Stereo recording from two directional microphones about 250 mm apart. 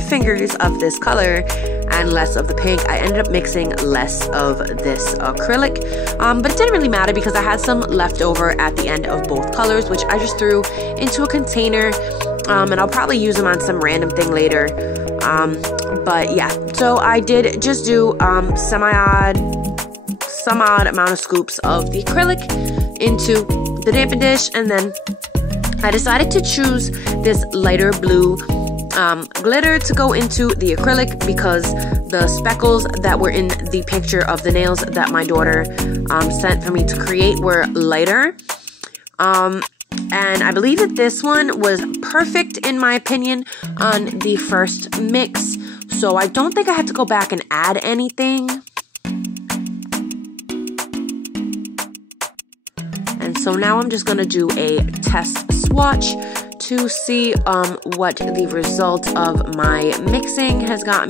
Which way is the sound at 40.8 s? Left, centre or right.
Centre.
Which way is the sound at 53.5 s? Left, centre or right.
Centre.